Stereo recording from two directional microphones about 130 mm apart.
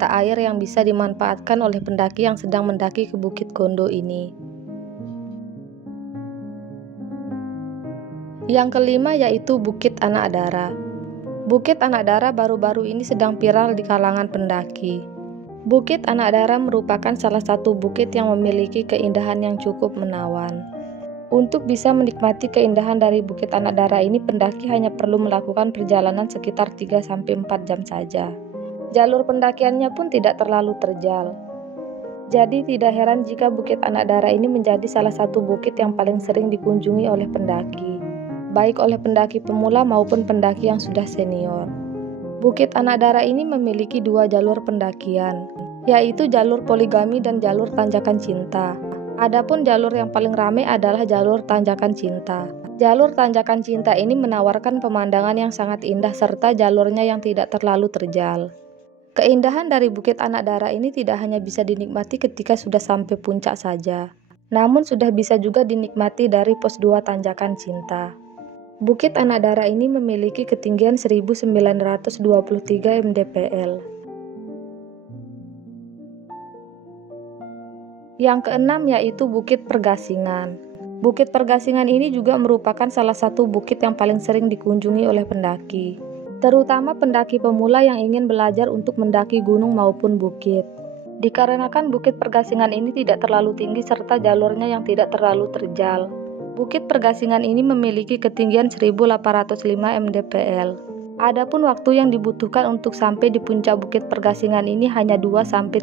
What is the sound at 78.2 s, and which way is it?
A woman's voice, 55° right (ahead or behind).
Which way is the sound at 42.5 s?
60° right (ahead or behind).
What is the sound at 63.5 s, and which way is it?
A woman's voice, 55° right (ahead or behind).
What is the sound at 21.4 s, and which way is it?
A woman's voice, 55° right (ahead or behind).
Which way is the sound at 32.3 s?
55° right (ahead or behind).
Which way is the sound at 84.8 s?
50° right (ahead or behind).